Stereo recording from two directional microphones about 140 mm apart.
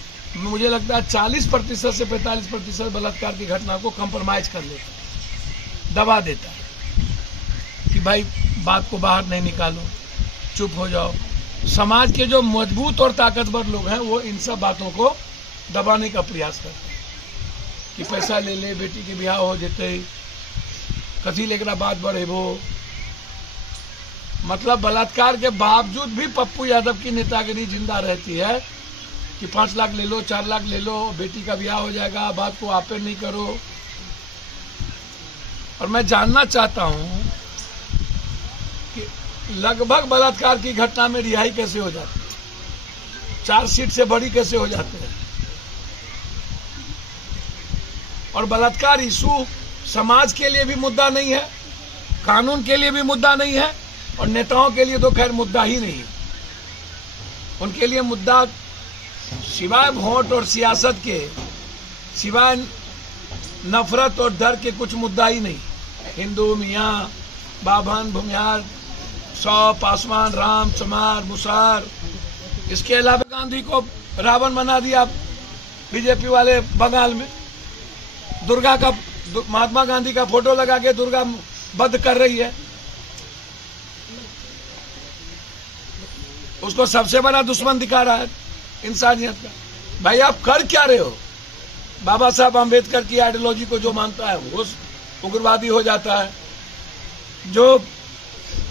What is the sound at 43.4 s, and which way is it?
Speech, 20° left (ahead or behind).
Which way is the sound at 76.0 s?
55° left (ahead or behind).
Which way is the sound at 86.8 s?
15° left (ahead or behind).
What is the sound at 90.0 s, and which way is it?
Speech, 15° left (ahead or behind).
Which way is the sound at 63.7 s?
15° left (ahead or behind).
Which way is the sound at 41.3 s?
55° left (ahead or behind).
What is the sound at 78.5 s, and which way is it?
A man's voice, 15° left (ahead or behind).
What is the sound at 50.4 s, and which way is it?
Speech, 15° left (ahead or behind).